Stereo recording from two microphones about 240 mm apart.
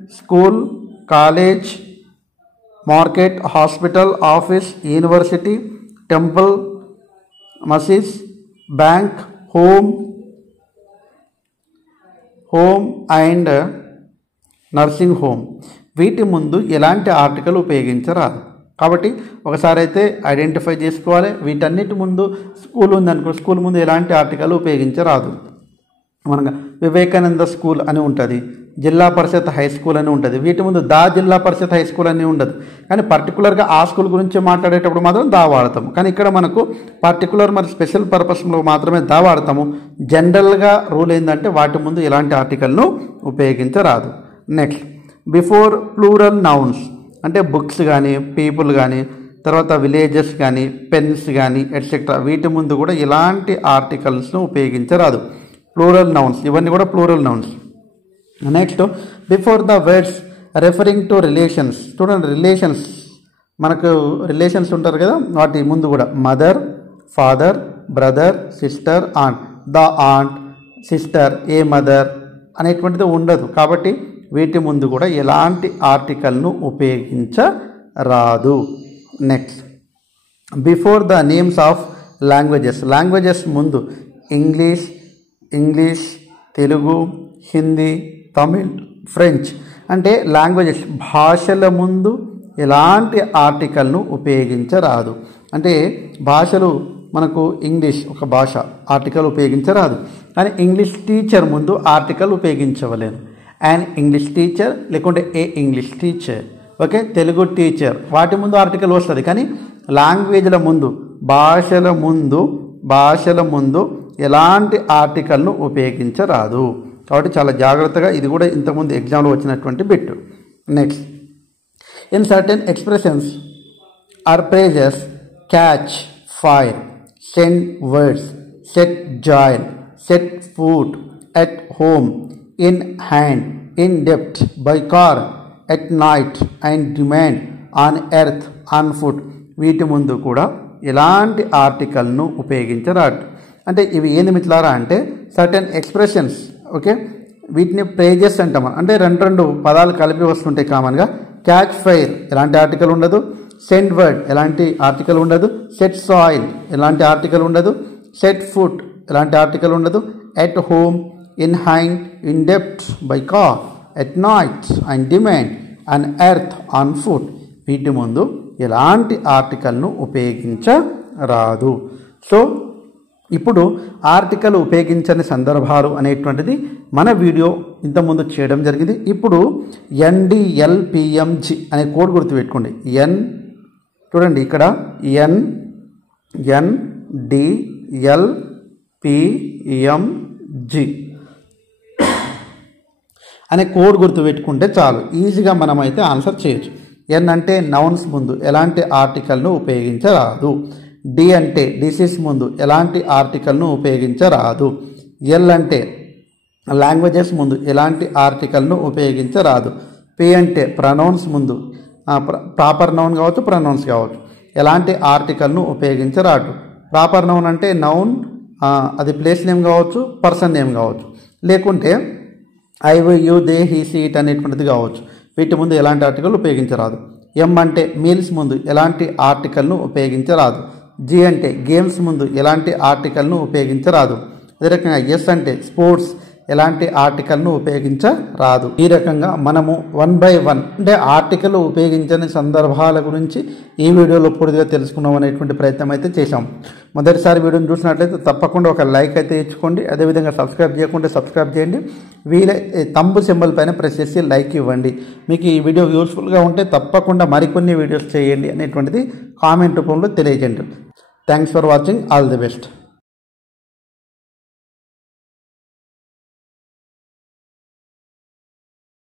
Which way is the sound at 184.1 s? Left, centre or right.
Centre.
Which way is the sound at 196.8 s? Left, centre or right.
Centre.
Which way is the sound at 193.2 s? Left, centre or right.
Left.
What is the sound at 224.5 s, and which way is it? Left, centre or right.
Speech, centre.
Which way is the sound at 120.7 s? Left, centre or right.
Centre.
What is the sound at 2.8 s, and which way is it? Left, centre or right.
A man's voice, centre.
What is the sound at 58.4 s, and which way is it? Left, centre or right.
A man's voice, left.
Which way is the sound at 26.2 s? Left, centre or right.
Centre.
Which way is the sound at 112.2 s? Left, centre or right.
Centre.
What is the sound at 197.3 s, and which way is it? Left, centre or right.
A man's voice, centre.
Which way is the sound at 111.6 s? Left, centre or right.
Centre.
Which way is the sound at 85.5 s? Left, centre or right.
Centre.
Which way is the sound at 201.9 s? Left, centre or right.
Centre.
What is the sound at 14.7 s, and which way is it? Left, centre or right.
A man's voice, centre.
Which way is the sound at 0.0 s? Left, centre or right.
Centre.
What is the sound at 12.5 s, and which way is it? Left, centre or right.
A man's voice, centre.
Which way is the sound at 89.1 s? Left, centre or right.
Centre.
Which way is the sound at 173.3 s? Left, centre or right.
Centre.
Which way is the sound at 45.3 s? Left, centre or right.
Centre.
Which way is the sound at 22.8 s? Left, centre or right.
Centre.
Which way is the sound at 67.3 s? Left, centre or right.
Centre.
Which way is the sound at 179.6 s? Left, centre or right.
Centre.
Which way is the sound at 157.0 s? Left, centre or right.
Centre.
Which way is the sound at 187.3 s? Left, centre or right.
Centre.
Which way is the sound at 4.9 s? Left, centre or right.
Centre.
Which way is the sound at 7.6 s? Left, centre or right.
Centre.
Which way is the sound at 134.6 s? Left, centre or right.
Centre.